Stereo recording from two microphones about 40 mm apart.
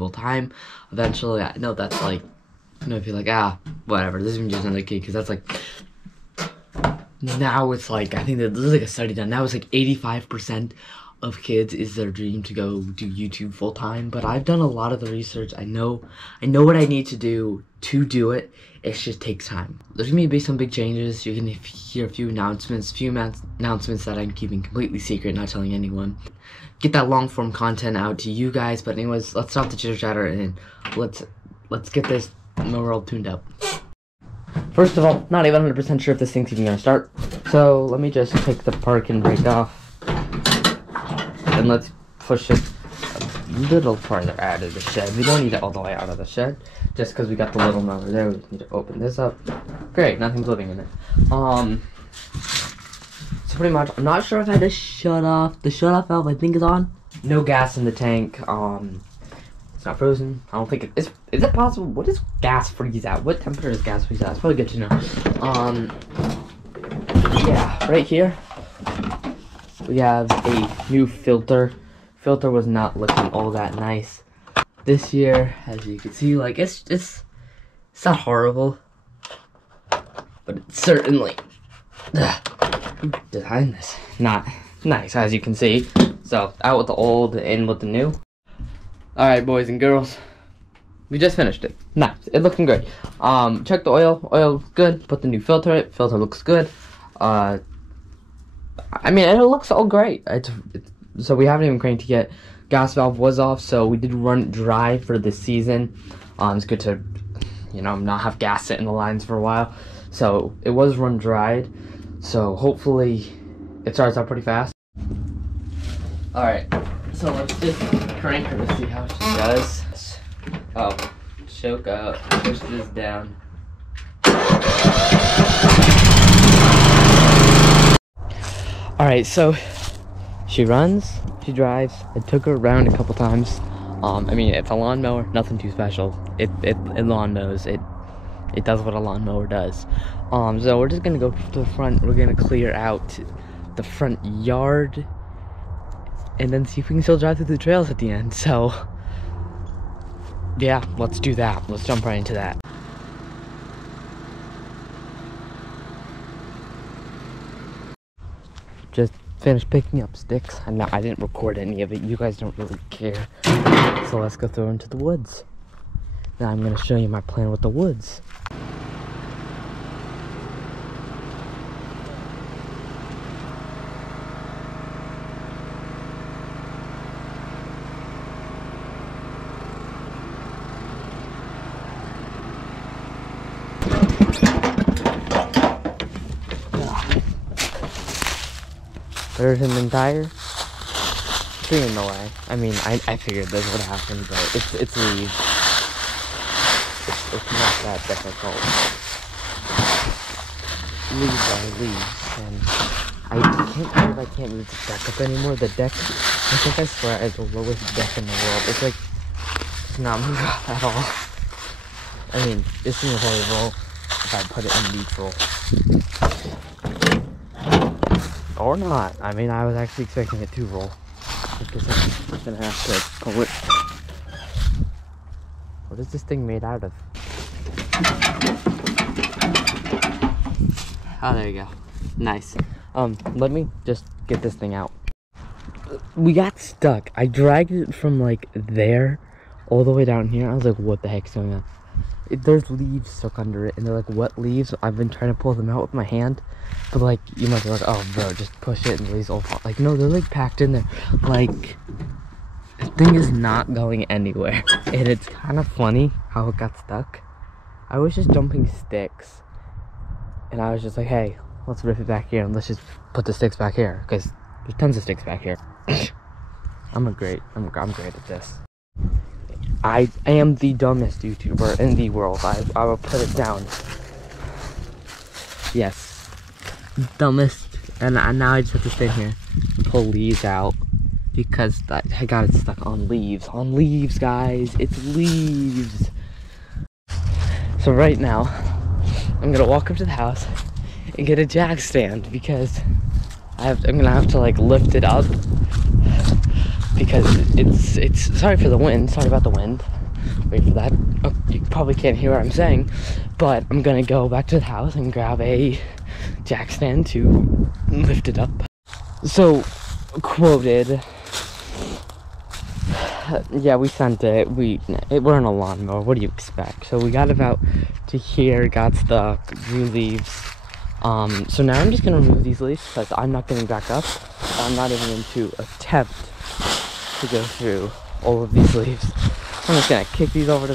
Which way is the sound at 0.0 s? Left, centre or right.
Left.